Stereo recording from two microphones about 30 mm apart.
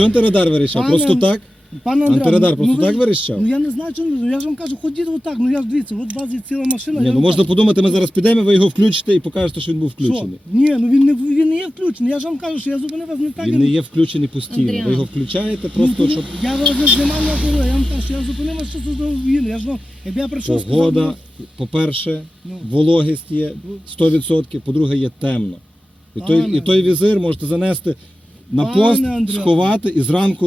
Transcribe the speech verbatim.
Антирадар вирішав? Пане, просто так? Пане Андрій, Антирадар просто ну, так вирішав? Ну я не знаю, чому. Я ж вам кажу, ходіть отак. Ну я ж дивіться, от у вас є ціла машина. Ні, ну можна кажу. подумати, ми зараз підемо, ви його включите і покажете, що він був включений. Що? Ні, ну він не, він не є включений. Я ж вам кажу, що я зупинив вас не так. Він не є включений постійно. Андрій. Ви його включаєте просто, ну, щоб... Я вас не знімав на коли. Я вам кажу, що я зупинив вас, що це за він. Я ж, ну, якби я прийшов... Погода, сказав, по-перше, ну. вологість є сто відсотків, по-друге, є темно. І той, і той візир можете занести на пост, сховати і зранку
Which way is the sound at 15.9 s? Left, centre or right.
Right.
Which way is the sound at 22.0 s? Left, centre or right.
Left.